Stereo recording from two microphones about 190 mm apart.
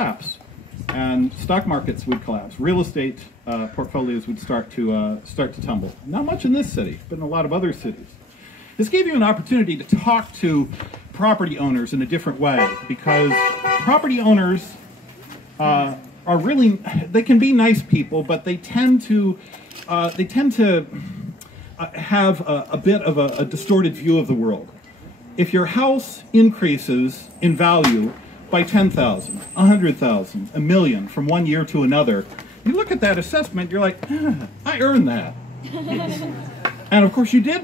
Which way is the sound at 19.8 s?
40° left (ahead or behind).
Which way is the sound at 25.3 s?
35° left (ahead or behind).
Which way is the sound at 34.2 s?
40° left (ahead or behind).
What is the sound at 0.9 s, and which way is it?
Speech, 45° left (ahead or behind).